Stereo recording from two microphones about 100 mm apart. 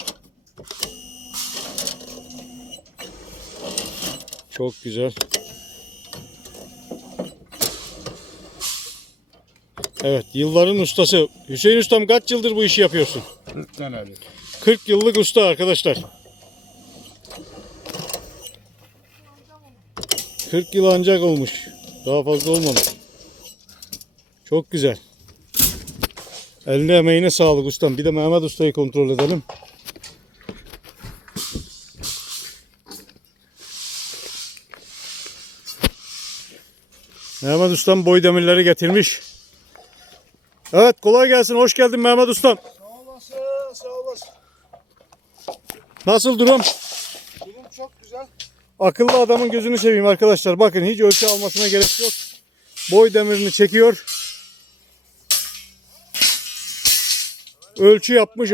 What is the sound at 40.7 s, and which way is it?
Speech, 35° right (ahead or behind).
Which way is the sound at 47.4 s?
50° left (ahead or behind).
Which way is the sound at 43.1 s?
25° right (ahead or behind).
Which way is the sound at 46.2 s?
50° right (ahead or behind).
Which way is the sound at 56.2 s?
30° left (ahead or behind).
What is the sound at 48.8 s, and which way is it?
Speech, 25° right (ahead or behind).